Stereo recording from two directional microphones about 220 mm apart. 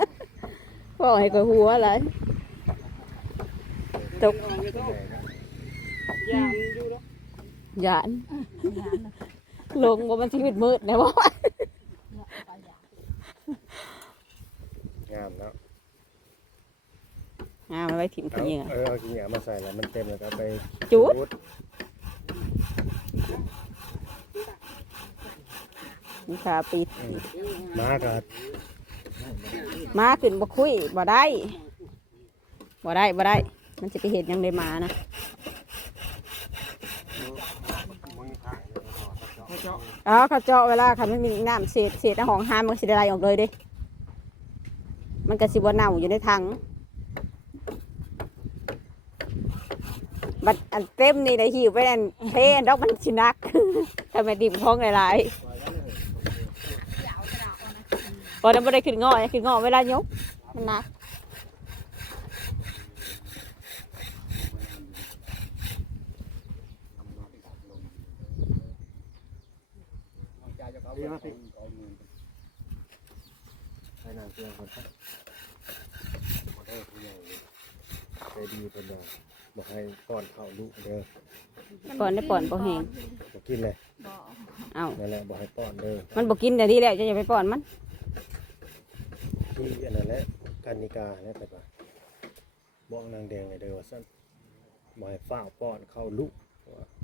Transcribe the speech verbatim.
บอกให้ก็หัวอะไรตกยานอยู่แล้วยานลงบ่มันชีวิตมืดนะบ่งามแล้วงามไว้ถิ่มขี้เหงื่อเออเอาขี้เหงื่อมาใส่แล้วมันเต็มแล้วก็ไปจุดนี่ค่ะปิดมากันมาขึ้นบ่คุยบ่ได้บ่ได้บ่ได้มันจะไปเห็นยังได้มานะอ๋อเขาเจาะเวลาค่ะไม่มีน้ำเศษเศษน้ำหองห้ามมันสิได้ไหลออกเลยดิมันกระสิบว่าเน่าอยู่ในถังบัดอันเต็มนี่ได้หิวไปนั่นเทนดอกมันชินักทำไมดิบท้องหลายๆพอนั้นไม่ได้ขึ้นงอขึ้นงอเวลายกมันนักให้นางเตียงคนสักมาได้ผู้ใหญ่ใจดีเป็นเลยบอกให้ป้อนข้าวลูกเด้อป้อนได้ป้อนบ่แห้งบอกกินเลยเอานั่นแหละบอกให้ป้อนเด้อมันบอกกินแต่ดีแล้วจะอย่าไปป้อนมันที่อันนั้นแหละการนิกาแล้วไปป่ะบอกนางแดงเลยเด้อว่าสั้นบอกให้ฝ้าป้อนข้าวลูก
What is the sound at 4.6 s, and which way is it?
Boat, 45° left (ahead or behind).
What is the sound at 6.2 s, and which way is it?
Speech, 35° left (ahead or behind).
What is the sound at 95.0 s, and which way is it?
Sawing, 45° left (ahead or behind).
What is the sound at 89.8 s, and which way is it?
Sawing, 50° left (ahead or behind).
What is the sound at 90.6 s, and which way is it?
Speech, 50° left (ahead or behind).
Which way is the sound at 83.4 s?
50° left (ahead or behind).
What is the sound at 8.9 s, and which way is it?
Speech, 25° left (ahead or behind).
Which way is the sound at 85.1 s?
40° left (ahead or behind).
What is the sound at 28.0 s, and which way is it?
Sawing, 35° left (ahead or behind).